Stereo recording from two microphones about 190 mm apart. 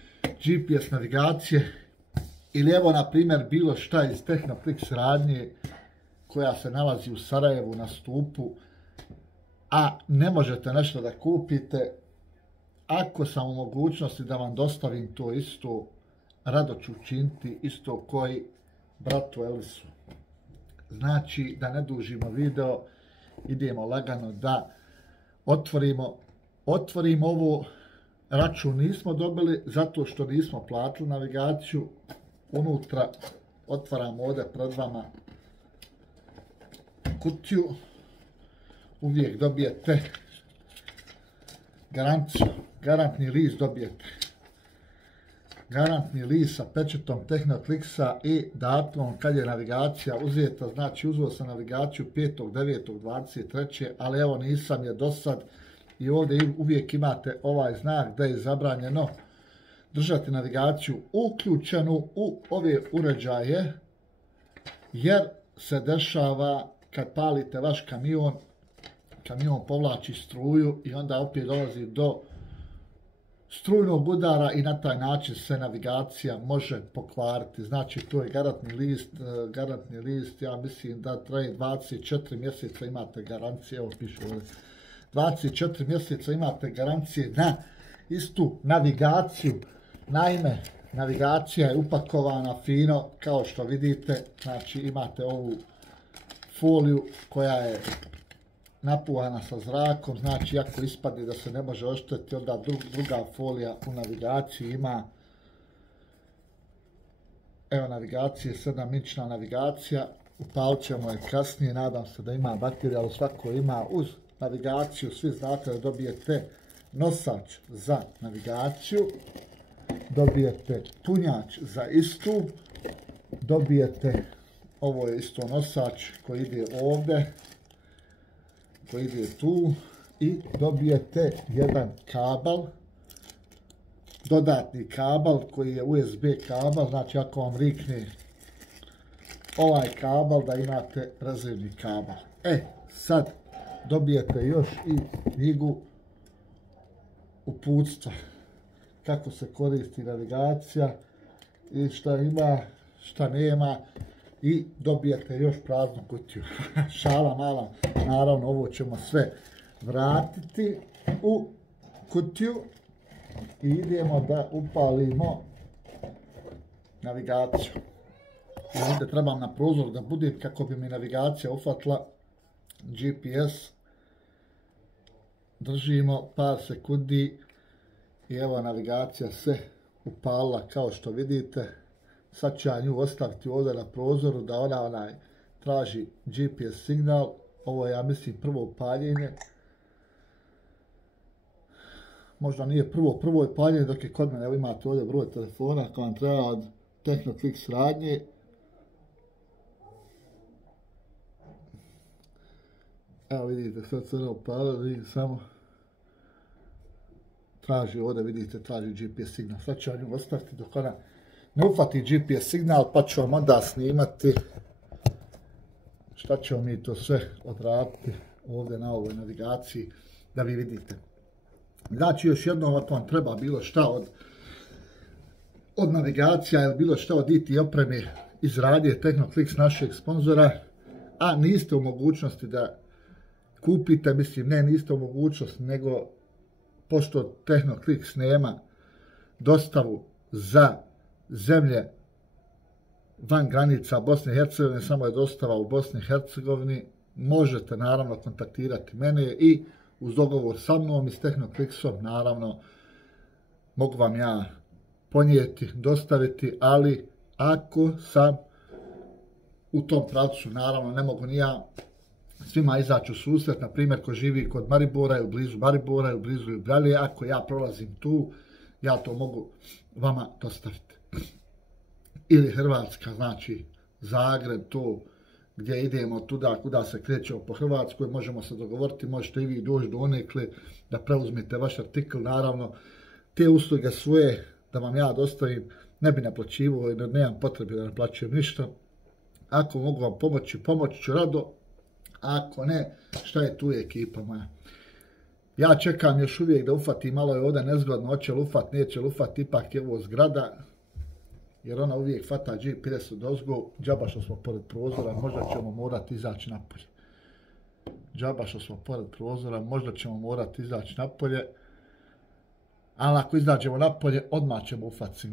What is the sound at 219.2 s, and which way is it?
Speech, centre (ahead or behind).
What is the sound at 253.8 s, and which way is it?
Speech, 5° right (ahead or behind).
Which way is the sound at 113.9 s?
Centre (ahead or behind).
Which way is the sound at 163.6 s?
50° left (ahead or behind).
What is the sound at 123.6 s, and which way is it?
Speech, 50° left (ahead or behind).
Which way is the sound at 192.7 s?
10° right (ahead or behind).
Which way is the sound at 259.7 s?
Centre (ahead or behind).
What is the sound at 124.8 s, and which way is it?
Speech, 5° right (ahead or behind).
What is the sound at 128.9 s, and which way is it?
Speech, 5° right (ahead or behind).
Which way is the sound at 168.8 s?
Centre (ahead or behind).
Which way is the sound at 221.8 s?
Centre (ahead or behind).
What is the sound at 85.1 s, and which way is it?
Speech, 5° left (ahead or behind).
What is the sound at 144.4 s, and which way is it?
Speech, 50° left (ahead or behind).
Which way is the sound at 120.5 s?
25° left (ahead or behind).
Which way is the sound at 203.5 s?
15° right (ahead or behind).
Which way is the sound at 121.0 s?
5° right (ahead or behind).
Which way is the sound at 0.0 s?
5° right (ahead or behind).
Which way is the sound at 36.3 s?
5° right (ahead or behind).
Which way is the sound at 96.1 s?
10° left (ahead or behind).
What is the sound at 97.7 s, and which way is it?
Dishes, 15° left (ahead or behind).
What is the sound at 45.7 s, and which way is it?
Speech, centre (ahead or behind).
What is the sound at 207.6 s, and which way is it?
Speech, 20° right (ahead or behind).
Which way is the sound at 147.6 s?
5° right (ahead or behind).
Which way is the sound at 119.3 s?
50° left (ahead or behind).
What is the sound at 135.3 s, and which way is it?
Speech, 10° right (ahead or behind).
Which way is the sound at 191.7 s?
5° right (ahead or behind).